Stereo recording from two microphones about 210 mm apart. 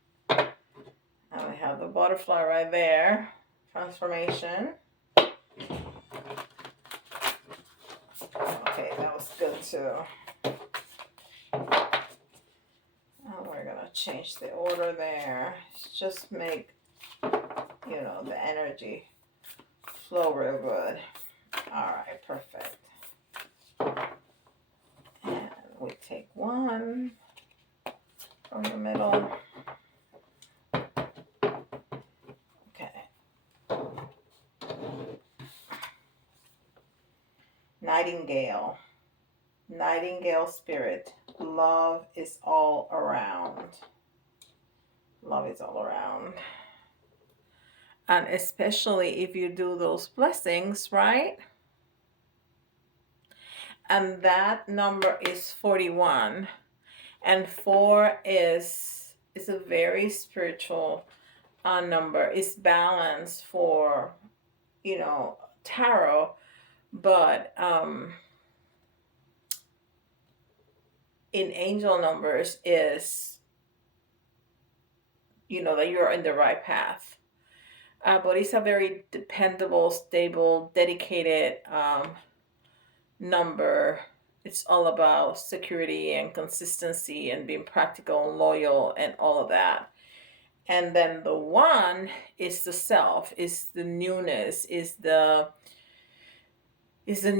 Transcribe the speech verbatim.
And we have the butterfly right there. Transformation. Okay, that was good too. And we're gonna change the order there. Just make, you know, the energy flow real good. All right, perfect. And we take one from the middle. Okay. Nightingale. Nightingale spirit. Love is all around. Love is all around. And especially if you do those blessings, right? And that number is forty-one. And four is, is a very spiritual uh, number. It's balance for, you know, tarot. But um, in angel numbers is, you know, that you're in the right path. Uh, but it's a very dependable, stable, dedicated um, number. It's all about security and consistency and being practical and loyal and all of that. And then the one is the self, is the newness, is the is the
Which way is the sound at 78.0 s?
45° right (ahead or behind).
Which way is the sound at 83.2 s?
45° right (ahead or behind).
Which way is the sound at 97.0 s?
45° right (ahead or behind).